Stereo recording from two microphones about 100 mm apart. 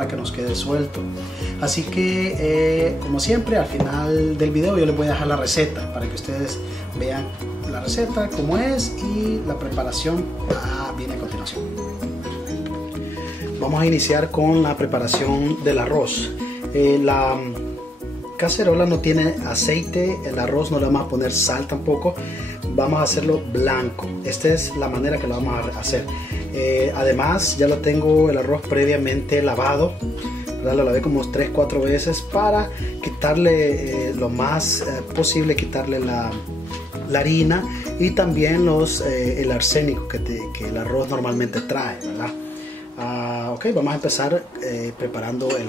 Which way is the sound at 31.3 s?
25° left (ahead or behind).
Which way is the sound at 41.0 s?
25° left (ahead or behind).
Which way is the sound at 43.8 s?
25° left (ahead or behind).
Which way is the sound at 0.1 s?
Centre (ahead or behind).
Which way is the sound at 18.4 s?
20° left (ahead or behind).